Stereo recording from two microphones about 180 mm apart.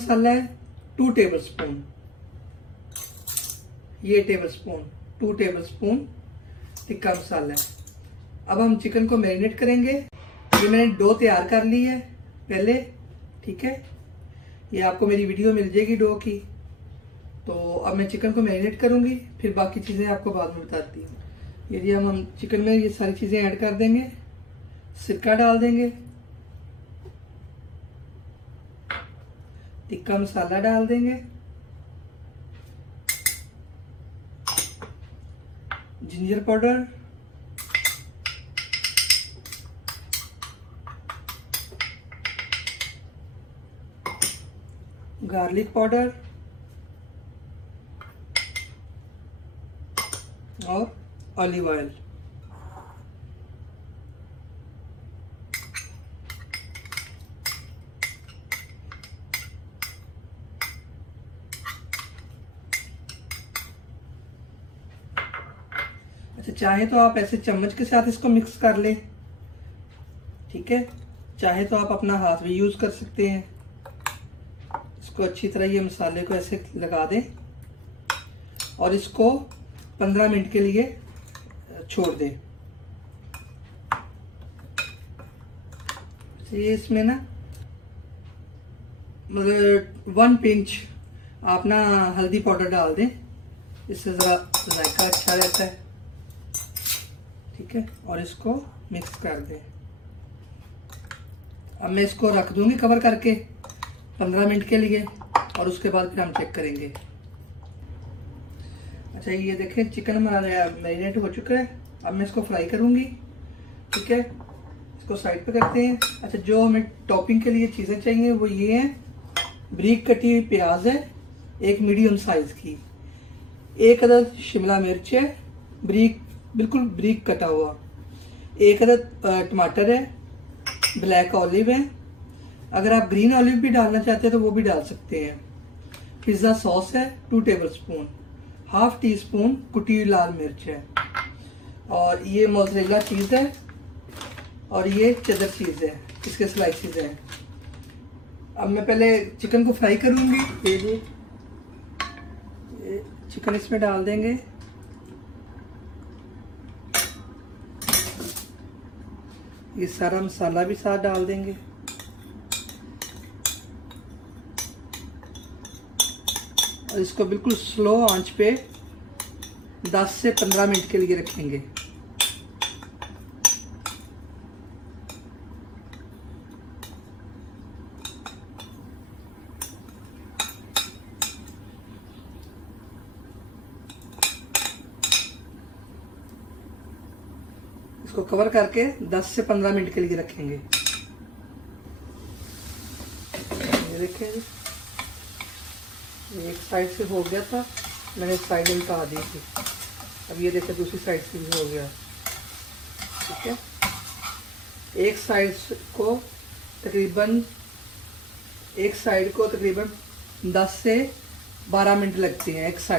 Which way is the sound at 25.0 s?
45° left (ahead or behind).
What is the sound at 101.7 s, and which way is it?
Speech, 45° left (ahead or behind).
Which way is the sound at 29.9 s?
40° left (ahead or behind).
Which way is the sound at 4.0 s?
50° left (ahead or behind).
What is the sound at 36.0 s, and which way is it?
A woman's voice, 40° left (ahead or behind).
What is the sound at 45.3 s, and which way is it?
A woman's voice, 35° left (ahead or behind).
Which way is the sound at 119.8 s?
35° left (ahead or behind).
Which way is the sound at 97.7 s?
40° left (ahead or behind).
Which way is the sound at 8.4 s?
45° left (ahead or behind).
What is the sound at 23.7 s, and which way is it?
A woman's voice, 35° left (ahead or behind).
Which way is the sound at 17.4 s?
50° left (ahead or behind).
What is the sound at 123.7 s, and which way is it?
A man's voice, 25° left (ahead or behind).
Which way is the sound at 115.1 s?
45° left (ahead or behind).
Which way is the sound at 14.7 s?
45° left (ahead or behind).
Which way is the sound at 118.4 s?
45° left (ahead or behind).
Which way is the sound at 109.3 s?
50° left (ahead or behind).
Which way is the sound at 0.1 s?
50° left (ahead or behind).